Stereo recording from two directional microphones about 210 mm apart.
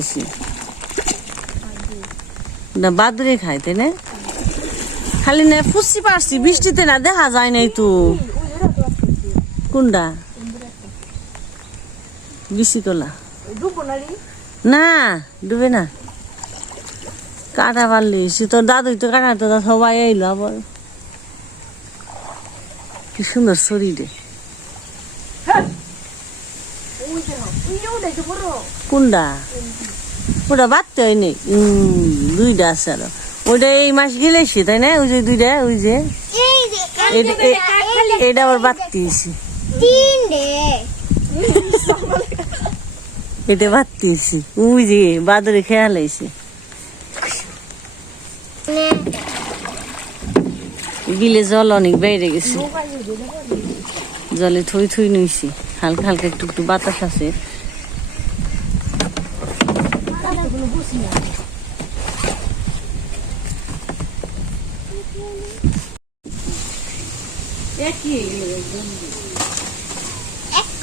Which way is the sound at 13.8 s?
5° left (ahead or behind).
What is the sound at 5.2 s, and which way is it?
Speech, 20° left (ahead or behind).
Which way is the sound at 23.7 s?
10° left (ahead or behind).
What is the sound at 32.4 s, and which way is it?
Speech, 20° left (ahead or behind).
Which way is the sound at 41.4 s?
20° left (ahead or behind).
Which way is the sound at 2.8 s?
20° left (ahead or behind).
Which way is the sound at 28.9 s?
15° left (ahead or behind).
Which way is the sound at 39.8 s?
30° left (ahead or behind).